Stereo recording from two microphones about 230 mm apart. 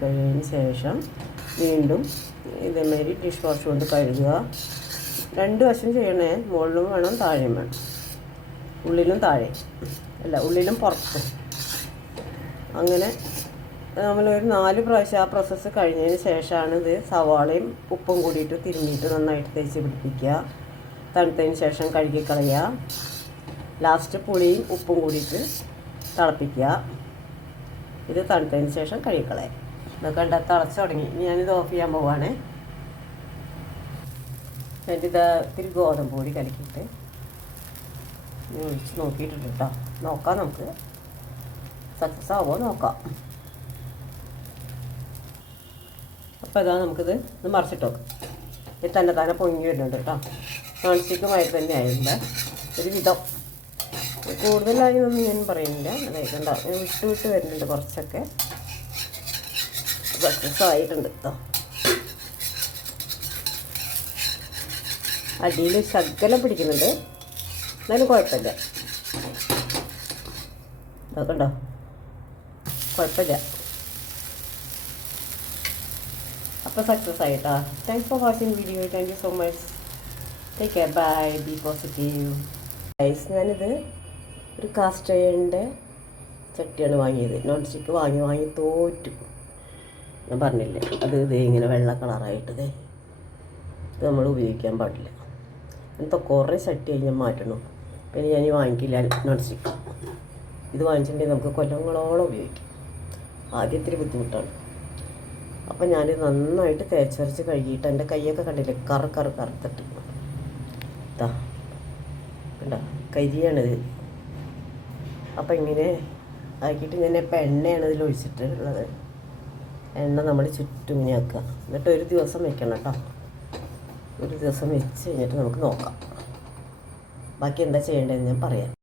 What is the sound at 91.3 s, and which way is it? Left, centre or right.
Speech, centre.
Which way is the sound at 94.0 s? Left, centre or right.
Centre.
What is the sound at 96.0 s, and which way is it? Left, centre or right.
Speech, centre.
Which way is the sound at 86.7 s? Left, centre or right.
Centre.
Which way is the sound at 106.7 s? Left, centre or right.
Centre.